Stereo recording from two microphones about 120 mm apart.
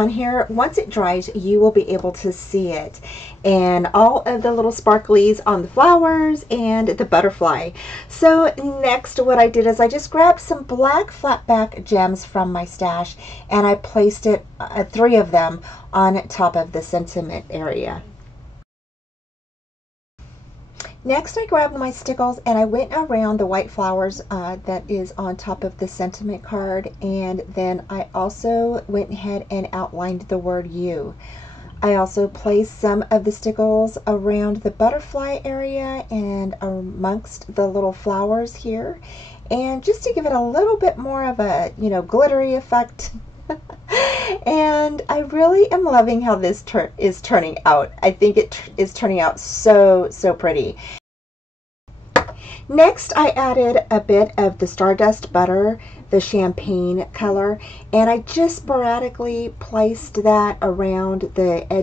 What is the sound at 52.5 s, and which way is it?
A woman's voice, 15° left (ahead or behind).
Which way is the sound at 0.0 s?
20° left (ahead or behind).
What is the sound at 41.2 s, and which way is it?
Speech, 30° left (ahead or behind).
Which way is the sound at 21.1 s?
30° left (ahead or behind).